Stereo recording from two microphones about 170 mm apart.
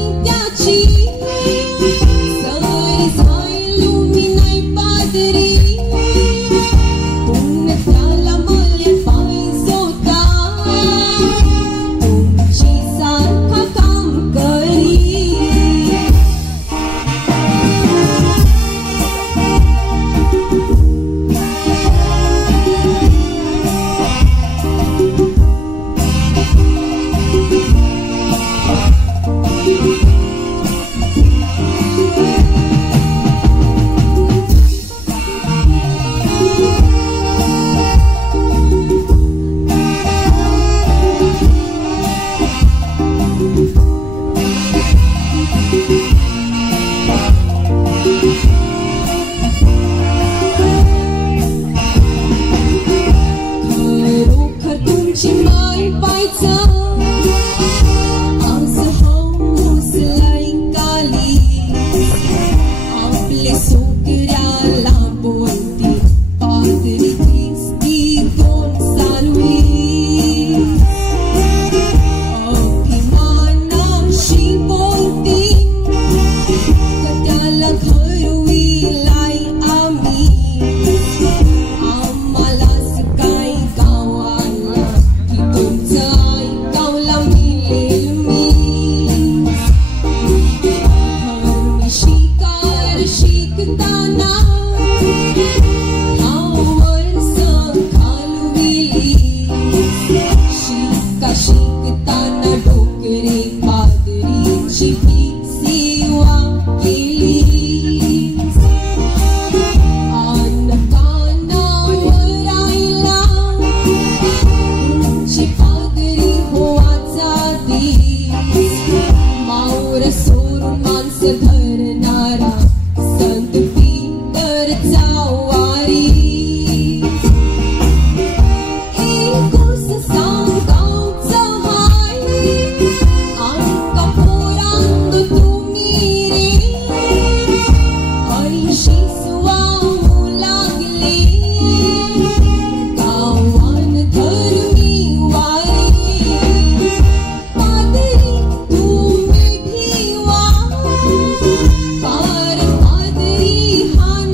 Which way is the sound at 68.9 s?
45° right (ahead or behind).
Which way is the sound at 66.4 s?
40° right (ahead or behind).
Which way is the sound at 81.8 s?
45° right (ahead or behind).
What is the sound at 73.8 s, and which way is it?
Music, 45° right (ahead or behind).